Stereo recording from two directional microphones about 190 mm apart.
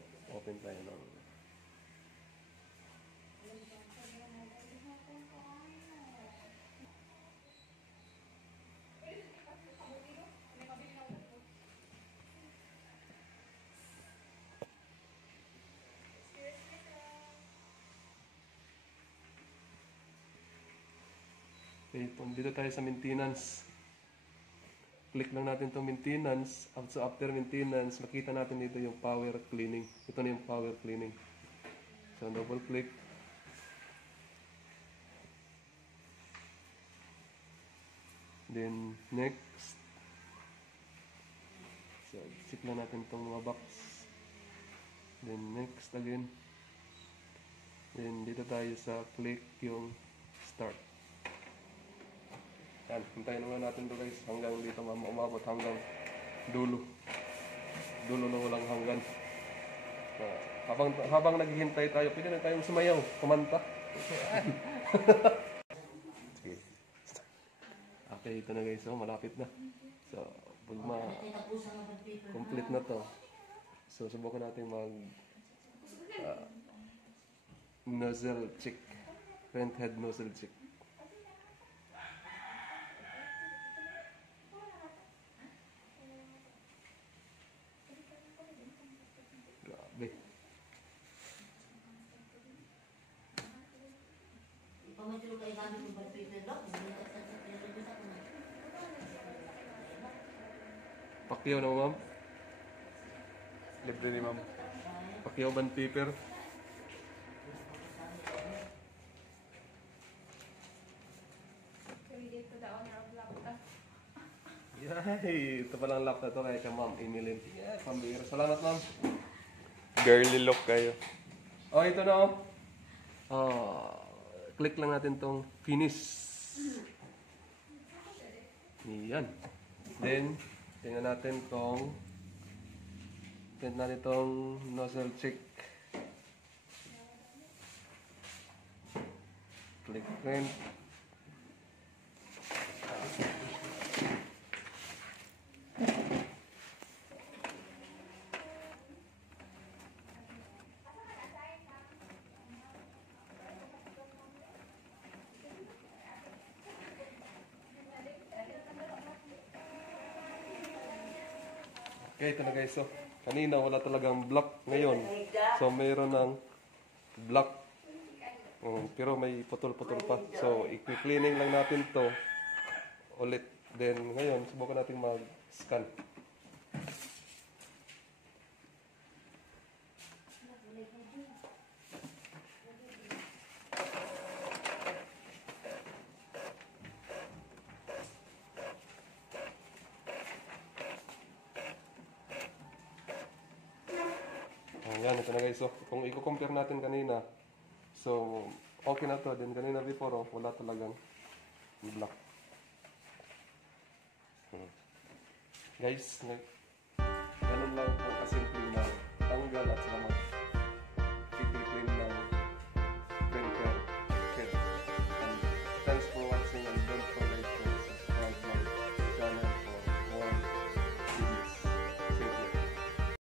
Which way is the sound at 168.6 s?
35° left (ahead or behind).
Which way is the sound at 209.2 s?
Centre (ahead or behind).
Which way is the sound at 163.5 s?
35° left (ahead or behind).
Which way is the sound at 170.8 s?
35° left (ahead or behind).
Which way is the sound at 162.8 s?
55° left (ahead or behind).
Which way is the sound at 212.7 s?
Centre (ahead or behind).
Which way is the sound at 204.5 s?
35° left (ahead or behind).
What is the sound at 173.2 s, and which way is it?
Speech, 35° left (ahead or behind).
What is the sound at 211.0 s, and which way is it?
Music, centre (ahead or behind).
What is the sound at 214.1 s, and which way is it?
Music, centre (ahead or behind).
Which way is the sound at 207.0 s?
Centre (ahead or behind).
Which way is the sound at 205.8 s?
35° left (ahead or behind).